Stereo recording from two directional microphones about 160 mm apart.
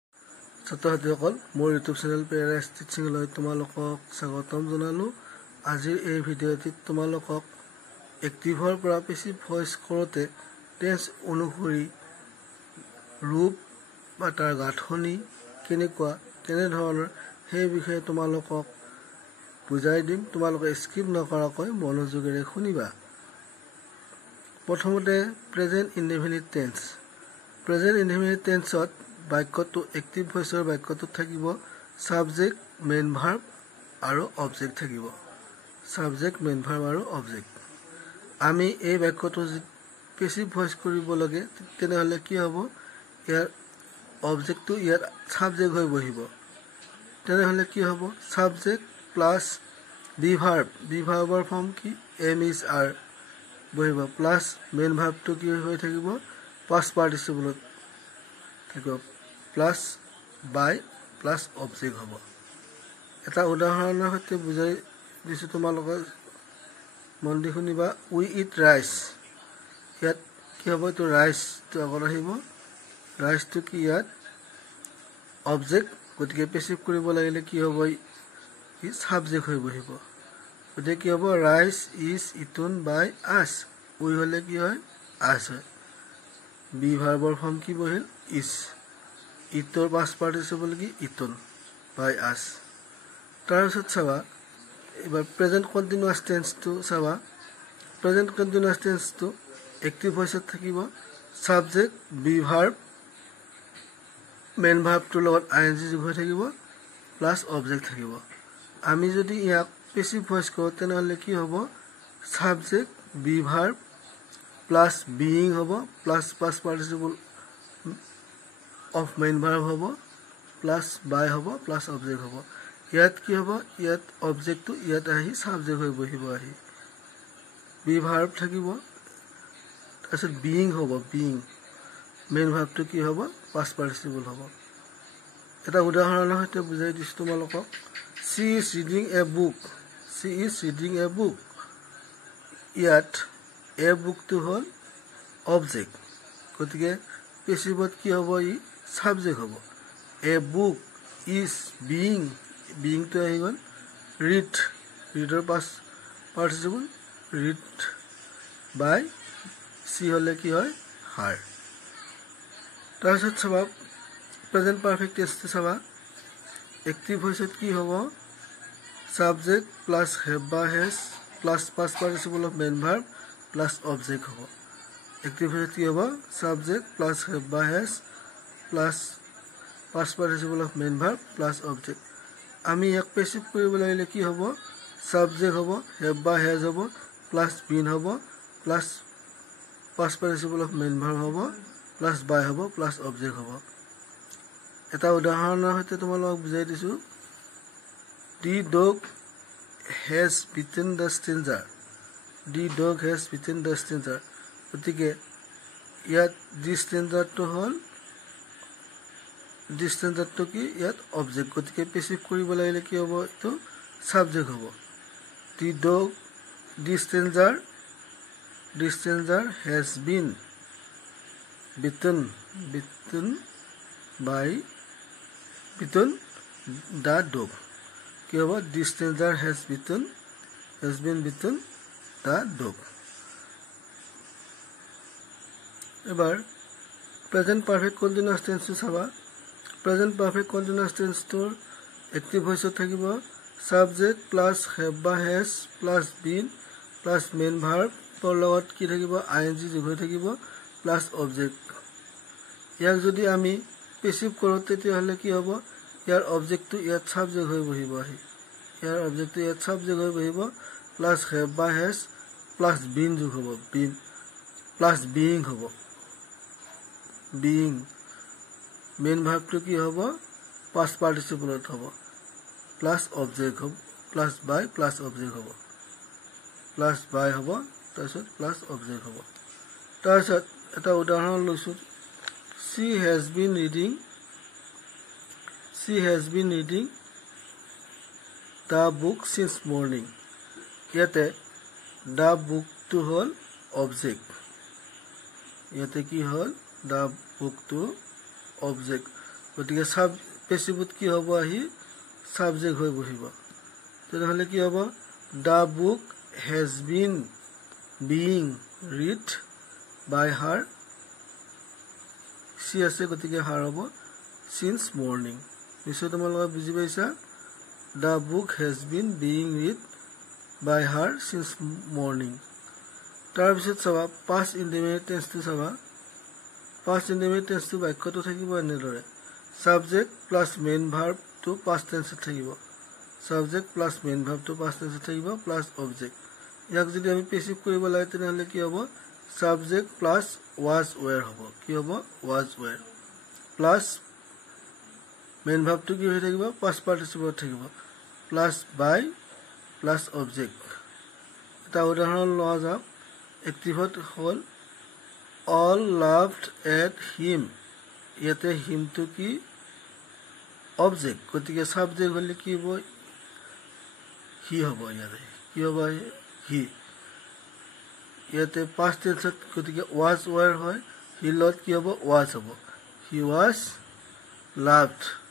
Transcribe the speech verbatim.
ছাত্ৰছাত্ৰীসকল মোৰ YouTube channel paradise টিচিংলৈ তোমালোকক স্বাগতম জনালো। আজিৰ এই ভিডিঅ'টিত তোমালোকক এক্টিভৰ পৰা পেছিভ ভইচ কৰোঁতে টেন্স অনুসৰি ৰূপ বা তাৰ গাঁথনি কেনেকুৱা কেনেধৰণৰ সেই বিষয়ে তোমালোকক বুজাই দিম। তোমালোকে স্কিপ নকৰাকৈ মনোযোগেৰে শুনিবা। প্ৰথমতে present indefinite tense. Present indefinite টেন্সত বাক্যটো এক্টিভ ভইচৰ বাক্যটো থাকিব সাবজেক্ট মেইন ভাৰ্ব আৰু অবজেক্ট থাকিব। সাবজেক্ট মেইন ভাৰ্ব আৰু অবজেক্ট। আমি এই বাক্যটো পেছিভ ভইচ কৰিব লাগে তেনেহ'লে কি হ'ব, ইয়াৰ অবজেক্টটো ইয়াৰ সাবজেক্ট হৈ বহিব। তেনেহ'লে কি হ'ব, subject plus B verb, B ভাৰ্বৰ form কি এম ইজ আৰ বহিব, প্লাছ মেইন ভাৰ্বটো কি হৈ থাকিব পাষ্ট পাৰ্টিচিপলত থাকিব, প্লাছ বাই প্লাছ অবজেক্ট হ'ব। এটা উদাহৰণৰ সৈতে বুজাই দিছোঁ তোমালোকে মন দি শুনিবা। উই ইট ৰাইচ, ইয়াত কি হ'ব, এইটো ৰাইচটো আগত আহিব। ৰাইচটো কি ইয়াত অবজেক্ট, গতিকে পেছিভ কৰিব লাগিলে কি হ'ব, ই সাবজেক্ট হৈ বহিব। গতিকে কি হ'ব, ৰাইচ ইজ ইটোন বাই আছ, উই হ'লে কি হয় আছ হয়। বি ভাৰ্বৰ ফৰ্ম কি বহিল ইজ, ইটৰ পাষ্ট পাৰ্টিচিপল কি ইটোন বাই আছ। তাৰপিছত চাবা এইবাৰ প্ৰেজেণ্ট কণ্টিনিউৱাছ টেন্সটো চাবা। প্ৰেজেণ্ট কণ্টিনিউৱাছ টেন্সটো এক্টিভ ভইচত থাকিব সাবজেক্ট বি ভাৰ্ব মেইন ভাৰ্বটোৰ লগত আই এন জি যোগ হৈ থাকিব, প্লাছ অবজেক্ট থাকিব। আমি যদি ইয়াক পেছিভ ভইচ কৰোঁ তেনেহ'লে কি হ'ব, subject B verb plus being হ'ব, plus past participle of main verb হ'ব, প্লাছ বাই হ'ব, প্লাছ অবজেক্ট হ'ব। ইয়াত কি হ'ব, ইয়াত অবজেক্টটো ইয়াত আহি সাবজেক্ট হৈ বহিব। আহি বি ভাৰ্ব থাকিব, তাৰপিছত বিইং হ'ব, বিইং মেইন ভাৰ্বটো কি হ'ব পাষ্ট পাৰ্টিচিপল হ'ব। এটা উদাহৰণৰ সৈতে বুজাই দিছোঁ তোমালোকক। চি is reading a book, C is reading a বুক, ইয়াত এ বুকটো হ'ল অবজেক্ট, গতিকে পেছিভত কি হ'ব, ই সাবজেক্ট হ'ব। এ বুক ইজ বিইং, বিইংটো আহি গ'ল read, reader past participle read by চি হ'লে কি হয় হাৰ। তাৰপিছত চাবা প্ৰেজেণ্ট পাৰফেক্ট টেন্সটো চাবা। এক্টিভ ভইচত কি হ'ব, সাবজেক্ট প্লাছ হেভ বা hedge plus past participle of main verb plus object হ'ব। এক্টিভ ভইচত কি হ'ব, সাবজেক্ট প্লাছ হেভ বা hedge plus past participle of main verb plus object. আমি ইয়াক পেছিভ কৰিব লাগিলে কি হ'ব, সাবজেক্ট হ'ব, হেভ বা হেজ হ'ব, প্লাছ বিন হ'ব, plus past participle of main verb হ'ব, প্লাছ বাই হ'ব, প্লাছ অবজেক্ট হ'ব। এটা উদাহৰণৰ সৈতে তোমালোকক বুজাই দিছোঁ। The dog has bitten the stranger. The dog has bitten the stranger. গতিকে ইয়াত the stranger to হল the stranger to কি ইয়াত object. গতিকে passive কৰিব লাগিলে কি হ'ব এটো subject হ'ব. The dog the stranger the stranger has been bitten bitten by bitten the dog. কি হ'ব the stranger has bitten has been bitten the dog. এবার present perfect continuous tense to চাবা. present perfect continuous tense to active voice থাকিব subject plus have বা has plus been plus main verb for লগত কি থাকিব ing যোগ হৈ থাকিব plus object. ইয়াক যদি আমি passive কৰো তেতিয়া হলে কি হ'ব ইয়াৰ object to ইয়াত subject হৈ বহিব আহি ইয়াৰ object to ইয়াত subject হৈ বহিব plus have বা has plus been যোগ হ'ব been plus being হ'ব being main verb to কি হ'ব past participle হ'ব plus object হ'ব plus by plus object হ'ব plus by হ'ব তাৰছত plus object হ'ব. তাৰছত এটা উদাহৰণ লৈছো she has been reading she has been reading the book since morning. ইয়াতে the book to হল object. ইয়াতে কি হল the book to object. গতিকে সাব passive কি হ'ব আহি subject হৈ বহিব. তেনেহলে কি হ'ব the book has been being read by her she আছে গতিকে her হ'ব since morning. নিশ্চয় তোমালোকে বুজি পাইছা the book has been being read by her since morning. তাৰ পিছত চাবা past indefinite tense to চাবা past indefinite tense to বাক্যটো থাকিব এনেদৰে subject plus main verb to past tense থাকিব subject plus main verb to past tense থাকিব plus object. ইয়াক যদি আমি passive কৰিব লাগে তেনেহলে কি হ'ব subject plus was were হ'ব কি হ'ব was were plus main verb to কি হৈ থাকিব past participle থাকিব plus by plus object. এটা উদাহৰণ লোৱা যাওক active হল all laughed at him. ইয়াতে him to কি object. গতিকে subject হলে কি হ'ব he হ'ব ইয়াতে কি হ'ব he. ইয়াতে past tense গতিকে was were হয় he lot কি হ'ব was হ'ব he was laughed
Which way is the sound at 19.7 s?
Centre (ahead or behind).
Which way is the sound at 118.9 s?
Centre (ahead or behind).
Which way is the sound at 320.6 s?
Centre (ahead or behind).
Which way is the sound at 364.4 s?
Centre (ahead or behind).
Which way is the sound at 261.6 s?
Centre (ahead or behind).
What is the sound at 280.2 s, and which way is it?
A man's voice, 10° left (ahead or behind).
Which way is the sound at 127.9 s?
5° right (ahead or behind).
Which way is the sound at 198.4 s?
Centre (ahead or behind).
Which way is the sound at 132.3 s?
Centre (ahead or behind).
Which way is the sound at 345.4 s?
Centre (ahead or behind).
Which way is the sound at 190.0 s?
Centre (ahead or behind).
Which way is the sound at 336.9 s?
Centre (ahead or behind).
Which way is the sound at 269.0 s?
5° right (ahead or behind).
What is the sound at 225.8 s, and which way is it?
Speech, centre (ahead or behind).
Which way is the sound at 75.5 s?
Centre (ahead or behind).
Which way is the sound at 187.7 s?
Centre (ahead or behind).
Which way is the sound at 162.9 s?
Centre (ahead or behind).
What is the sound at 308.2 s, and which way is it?
Speech, 5° right (ahead or behind).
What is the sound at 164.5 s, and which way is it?
Speech, centre (ahead or behind).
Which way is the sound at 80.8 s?
5° right (ahead or behind).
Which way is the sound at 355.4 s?
Centre (ahead or behind).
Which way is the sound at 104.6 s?
Centre (ahead or behind).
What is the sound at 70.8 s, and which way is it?
Speech, centre (ahead or behind).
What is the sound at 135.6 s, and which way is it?
Speech, centre (ahead or behind).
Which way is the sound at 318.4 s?
5° right (ahead or behind).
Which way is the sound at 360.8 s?
Centre (ahead or behind).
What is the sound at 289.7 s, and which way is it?
Speech, centre (ahead or behind).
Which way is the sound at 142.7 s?
Centre (ahead or behind).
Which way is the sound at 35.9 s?
Centre (ahead or behind).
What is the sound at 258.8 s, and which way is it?
Speech, 10° right (ahead or behind).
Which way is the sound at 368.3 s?
Centre (ahead or behind).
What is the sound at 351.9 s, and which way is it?
Speech, centre (ahead or behind).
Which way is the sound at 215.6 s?
Centre (ahead or behind).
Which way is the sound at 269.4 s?
5° left (ahead or behind).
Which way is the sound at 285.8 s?
5° right (ahead or behind).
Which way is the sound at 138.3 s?
Centre (ahead or behind).